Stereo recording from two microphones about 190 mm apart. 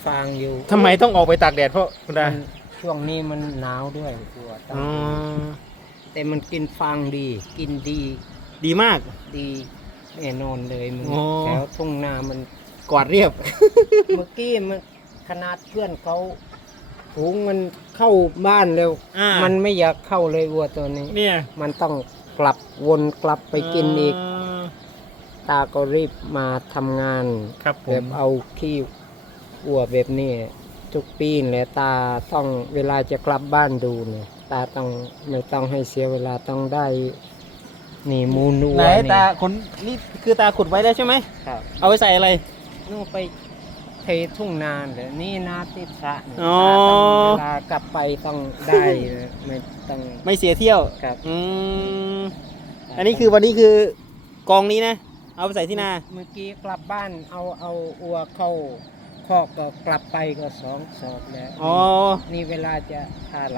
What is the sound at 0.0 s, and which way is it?
Speech, 60° left (ahead or behind).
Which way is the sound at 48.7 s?
45° left (ahead or behind).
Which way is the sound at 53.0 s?
10° left (ahead or behind).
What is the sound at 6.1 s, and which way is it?
Speech, 60° left (ahead or behind).